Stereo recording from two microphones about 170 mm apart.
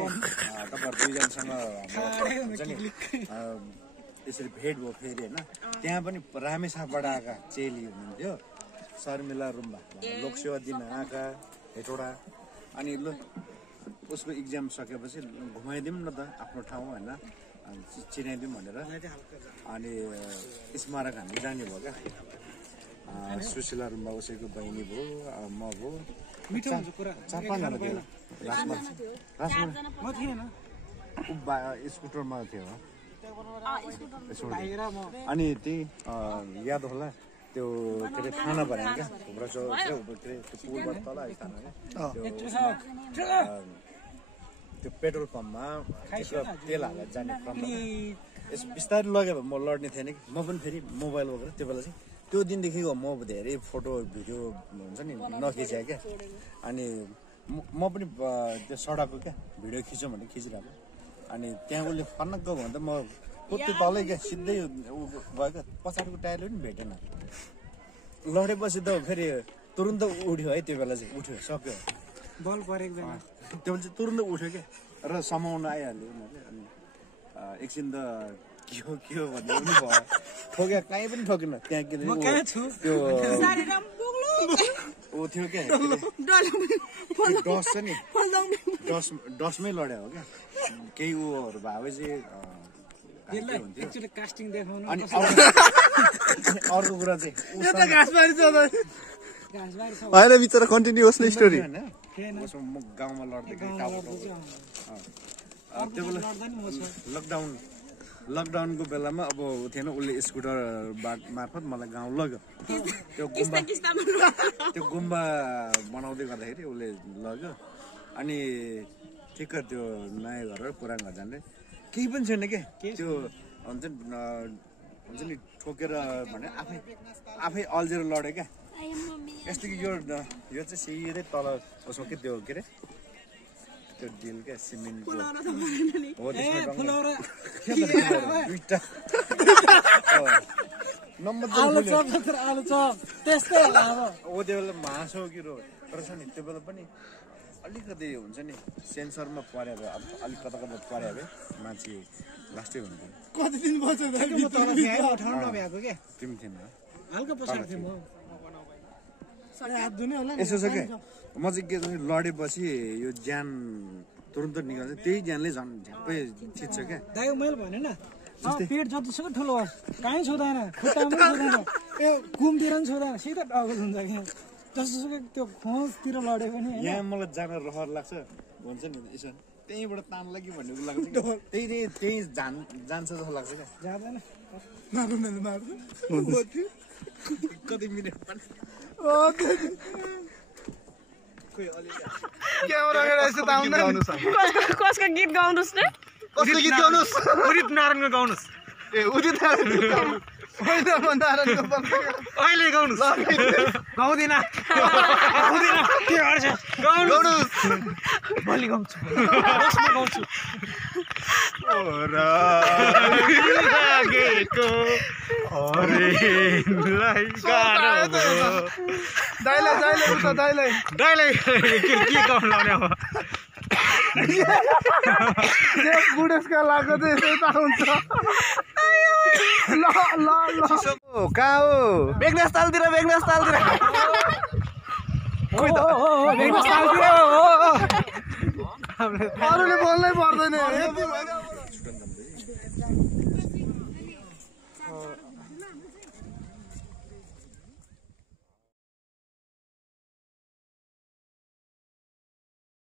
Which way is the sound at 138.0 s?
70° left (ahead or behind).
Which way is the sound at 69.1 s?
25° left (ahead or behind).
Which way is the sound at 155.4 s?
90° left.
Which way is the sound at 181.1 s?
50° left (ahead or behind).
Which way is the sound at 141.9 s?
45° left (ahead or behind).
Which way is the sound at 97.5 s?
90° left.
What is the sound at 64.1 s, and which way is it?
Speech, 15° left (ahead or behind).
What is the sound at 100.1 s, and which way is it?
Speech, 25° left (ahead or behind).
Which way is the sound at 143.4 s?
60° left (ahead or behind).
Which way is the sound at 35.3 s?
25° right (ahead or behind).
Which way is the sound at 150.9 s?
5° left (ahead or behind).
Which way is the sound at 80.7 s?
25° left (ahead or behind).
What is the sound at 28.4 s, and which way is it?
A man's voice, 85° left.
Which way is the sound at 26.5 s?
65° left (ahead or behind).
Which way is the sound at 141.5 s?
30° left (ahead or behind).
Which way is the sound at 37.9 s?
35° left (ahead or behind).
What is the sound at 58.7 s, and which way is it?
A man's voice, 20° left (ahead or behind).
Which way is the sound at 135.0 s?
90° left.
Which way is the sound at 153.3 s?
40° left (ahead or behind).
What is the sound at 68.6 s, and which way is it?
A man's voice, 30° left (ahead or behind).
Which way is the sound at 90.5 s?
45° left (ahead or behind).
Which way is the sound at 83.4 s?
45° left (ahead or behind).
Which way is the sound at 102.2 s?
50° left (ahead or behind).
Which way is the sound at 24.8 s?
55° left (ahead or behind).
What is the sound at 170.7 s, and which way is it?
Speech, 60° left (ahead or behind).